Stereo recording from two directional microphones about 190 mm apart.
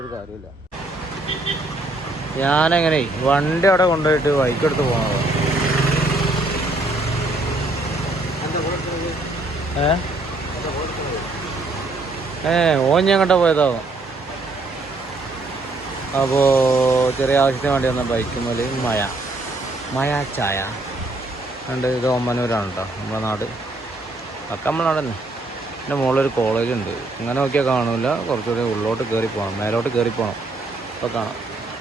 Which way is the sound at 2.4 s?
5° left (ahead or behind).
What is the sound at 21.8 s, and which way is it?
Speech, 15° left (ahead or behind).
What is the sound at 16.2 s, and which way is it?
Speech, 15° left (ahead or behind).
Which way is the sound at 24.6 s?
10° left (ahead or behind).